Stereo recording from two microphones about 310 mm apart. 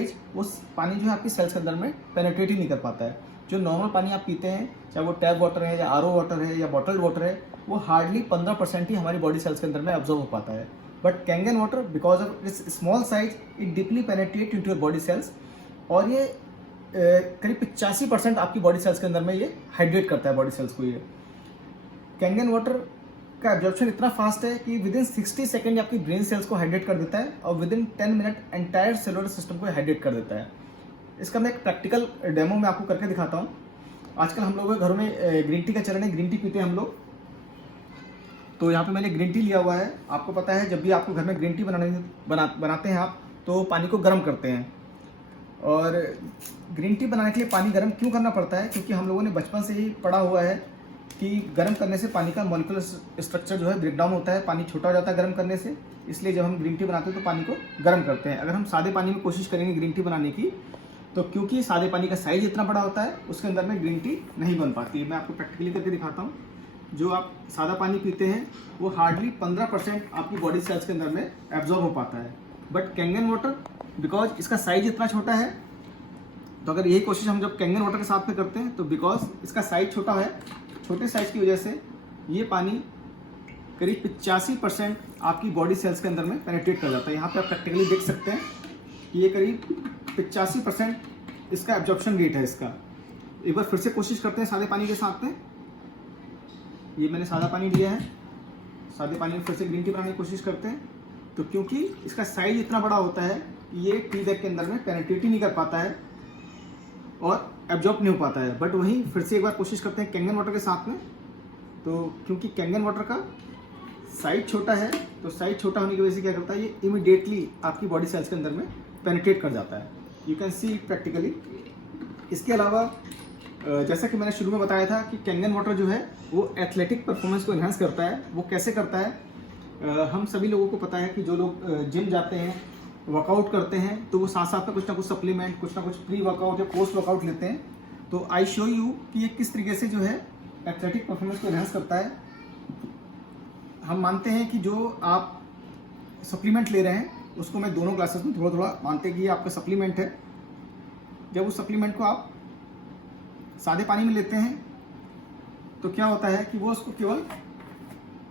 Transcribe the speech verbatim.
वो पानी जो है आपकी सेल्स के अंदर में पेनिट्रेट ही नहीं कर पाता है। जो नॉर्मल पानी आप पीते हैं, चाहे वो टैप वाटर है या आर ओ वाटर है या बॉटल्ड वाटर है, वो हार्डली पंद्रह परसेंट ही हमारी बॉडी सेल्स के अंदर में ऑब्जर्व हो पाता है। But Kangen water because of its small size it deeply penetrate into your body cells, और ये करीब पचासी परसेंट आपकी बॉडी सेल्स के अंदर में ये हाइड्रेट करता है बॉडी सेल्स को। ये कैंगन वाटर का एब्जॉर्प्शन इतना फास्ट है कि विद इन सिक्सटी सेकेंड आपकी ब्रेन सेल्स को हाइड्रेट कर देता है और with in ten minute entire cellular system को हाइड्रेट कर देता है। इसका मैं एक प्रैक्टिकल डेमो में आपको करके दिखाता हूँ। आजकल हम लोगों के घरों में ग्रीन टी का चलन है, ग्रीन टी पीते हैं हम लोग। तो यहाँ पे मैंने ग्रीन टी लिया हुआ है। आपको पता है जब भी आपको घर में ग्रीन टी बनाने बना बनाते हैं आप, तो पानी को गर्म करते हैं। और ग्रीन टी बनाने के लिए पानी गर्म क्यों करना पड़ता है? क्योंकि हम लोगों ने बचपन से ही पढ़ा हुआ है कि गर्म करने से पानी का मॉलिक्यूलर स्ट्रक्चर जो है ब्रेक डाउन होता है, पानी छोटा हो जाता है गर्म करने से। इसलिए जब हम ग्रीन टी बनाते हैं तो पानी को गर्म करते हैं। अगर हम सादे पानी में कोशिश करेंगे ग्रीन टी बनाने की, तो क्योंकि सादे पानी का साइज इतना बड़ा होता है, उसके अंदर में ग्रीन टी नहीं बन पाती है। मैं आपको प्रैक्टिकली करके दिखाता हूँ। जो आप सादा पानी पीते हैं वो हार्डली पंद्रह परसेंट आपकी बॉडी सेल्स के अंदर में एब्जॉर्ब हो पाता है। बट कैंगन वाटर बिकॉज इसका साइज इतना छोटा है, तो अगर यही कोशिश हम जब कैंगन वाटर के साथ में करते हैं, तो बिकॉज इसका साइज छोटा है, छोटे साइज की वजह से ये पानी करीब पचासी परसेंट आपकी बॉडी सेल्स के अंदर में पेनिट्रेट कर जाता है। यहाँ पे आप प्रैक्टिकली देख सकते हैं कि ये करीब पचासी परसेंट इसका एब्जॉर्प्शन रेट है इसका। एक बार फिर से कोशिश करते हैं सादे पानी के साथ में। ये मैंने सादा पानी लिया है, सादे पानी में फिर से ग्रीन टी बनाने की कोशिश करते हैं। तो क्योंकि इसका साइज इतना बड़ा होता है कि ये टी बैग के अंदर में पेनिट्रेट ही नहीं कर पाता है और एब्जॉर्ब नहीं हो पाता है। बट वहीं फिर से एक बार कोशिश करते हैं कैंगन वाटर के साथ में। तो क्योंकि कैंगन वाटर का साइज छोटा है, तो साइज छोटा होने की वजह से क्या करता है, ये इमीडिएटली आपकी बॉडी सेल्स के अंदर में पेनिट्रेट कर जाता है। You can see it practically. इसके अलावा जैसा कि मैंने शुरू में बताया था कि कैंगन वाटर जो है वो एथलेटिक परफॉर्मेंस को इन्हांस करता है। वो कैसे करता है? हम सभी लोगों को पता है कि जो लोग जिम जाते हैं, वर्कआउट करते हैं, तो वो साथ साथ में कुछ ना कुछ सप्लीमेंट, कुछ ना कुछ प्री वर्कआउट या पोस्ट वर्कआउट लेते हैं। तो आई शो यू कि ये किस तरीके से जो है एथलेटिक परफॉर्मेंस को इन्हांस करता है। हम मानते हैं कि जो आप सप्लीमेंट ले रहे हैं उसको मैं दोनों ग्लासेस में थोड़ा थोड़ा मानते हैं कि ये आपका सप्लीमेंट है। जब उस सप्लीमेंट को आप सादे पानी में लेते हैं तो क्या होता है कि वो उसको केवल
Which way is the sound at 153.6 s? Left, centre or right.
Centre.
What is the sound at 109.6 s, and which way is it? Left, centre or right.
Speech, right.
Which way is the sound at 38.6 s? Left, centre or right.
Centre.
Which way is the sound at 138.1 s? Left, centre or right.
Centre.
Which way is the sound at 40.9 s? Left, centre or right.
Centre.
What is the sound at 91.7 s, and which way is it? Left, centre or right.
Speech, centre.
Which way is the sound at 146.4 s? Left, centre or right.
Centre.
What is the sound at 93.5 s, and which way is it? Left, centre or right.
Speech, centre.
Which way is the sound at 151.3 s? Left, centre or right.
Centre.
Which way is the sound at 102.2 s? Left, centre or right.
Centre.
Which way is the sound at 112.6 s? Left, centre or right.
Centre.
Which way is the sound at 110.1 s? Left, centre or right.
Centre.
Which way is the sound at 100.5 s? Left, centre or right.
Centre.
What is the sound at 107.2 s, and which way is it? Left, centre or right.
Speech, centre.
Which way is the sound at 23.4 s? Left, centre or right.
Centre.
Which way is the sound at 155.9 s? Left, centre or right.
Centre.